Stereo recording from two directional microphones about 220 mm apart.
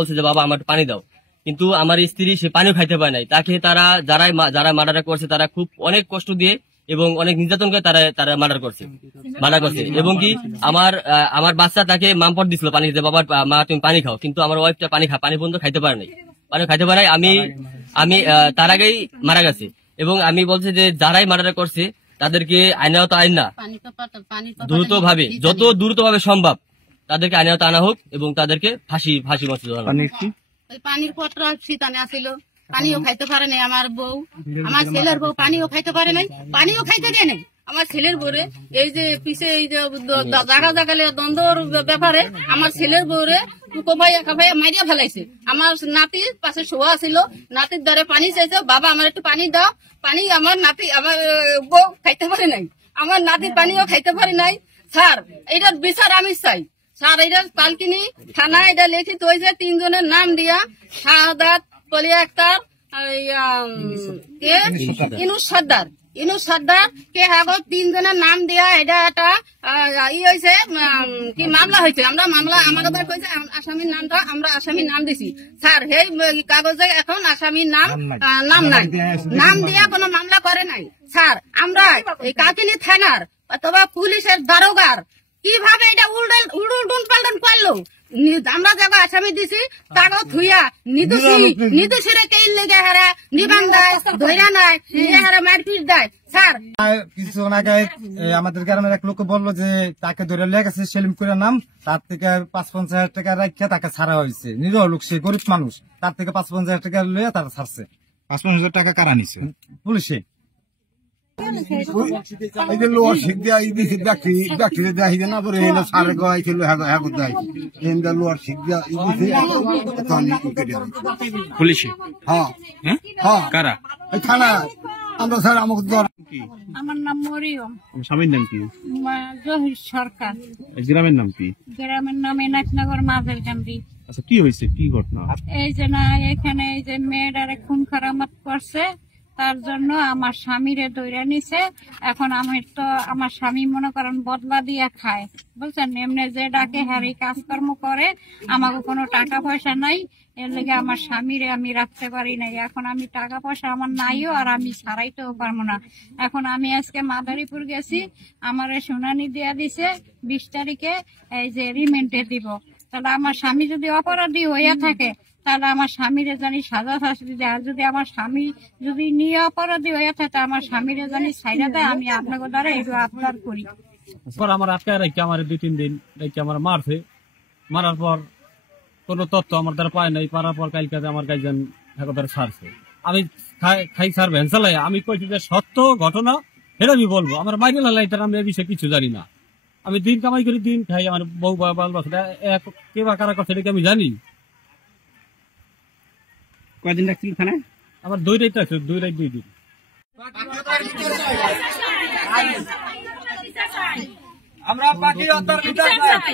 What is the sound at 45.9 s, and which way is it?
A woman's voice, 15° right (ahead or behind).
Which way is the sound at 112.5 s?
25° right (ahead or behind).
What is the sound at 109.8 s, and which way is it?
A woman's voice, 15° right (ahead or behind).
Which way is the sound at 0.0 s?
10° right (ahead or behind).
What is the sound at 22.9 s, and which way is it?
Speech, 10° right (ahead or behind).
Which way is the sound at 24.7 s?
Centre (ahead or behind).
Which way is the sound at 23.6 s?
20° right (ahead or behind).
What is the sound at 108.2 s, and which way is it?
Speech, 35° right (ahead or behind).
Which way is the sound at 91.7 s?
15° right (ahead or behind).